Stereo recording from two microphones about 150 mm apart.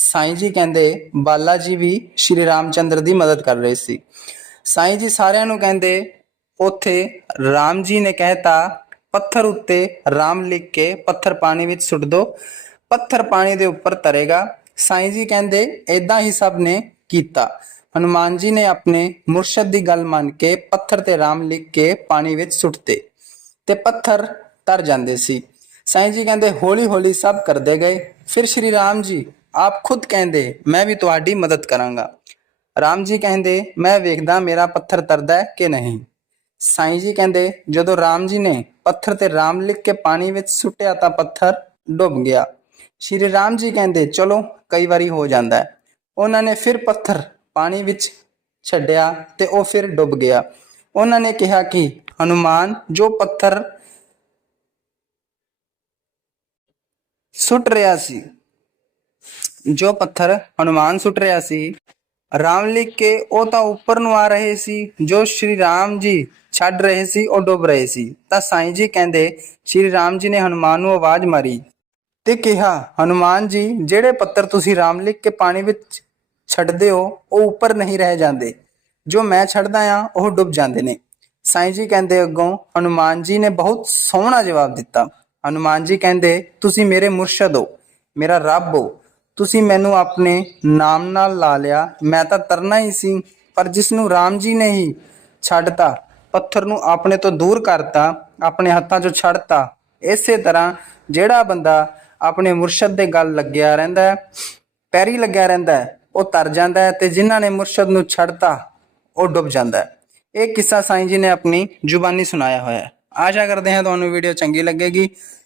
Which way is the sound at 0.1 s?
30° right (ahead or behind).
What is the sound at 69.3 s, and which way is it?
A woman's voice, 15° right (ahead or behind).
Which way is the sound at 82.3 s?
Centre (ahead or behind).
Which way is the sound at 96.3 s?
5° right (ahead or behind).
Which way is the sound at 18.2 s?
35° right (ahead or behind).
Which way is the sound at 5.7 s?
10° right (ahead or behind).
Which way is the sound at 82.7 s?
10° right (ahead or behind).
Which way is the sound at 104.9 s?
15° right (ahead or behind).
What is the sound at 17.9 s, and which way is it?
Speech, 20° right (ahead or behind).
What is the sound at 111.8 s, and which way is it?
Speech, 20° right (ahead or behind).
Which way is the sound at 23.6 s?
35° right (ahead or behind).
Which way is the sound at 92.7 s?
15° right (ahead or behind).